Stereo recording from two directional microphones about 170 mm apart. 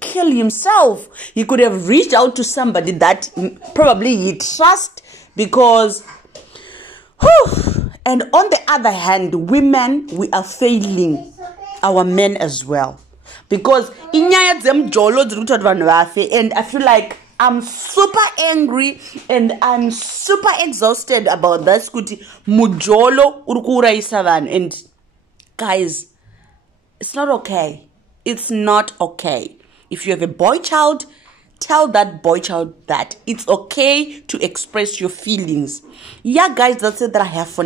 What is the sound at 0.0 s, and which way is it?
Speech, 10° left (ahead or behind).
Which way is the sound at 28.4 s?
5° right (ahead or behind).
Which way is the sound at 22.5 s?
5° right (ahead or behind).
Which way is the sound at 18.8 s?
20° right (ahead or behind).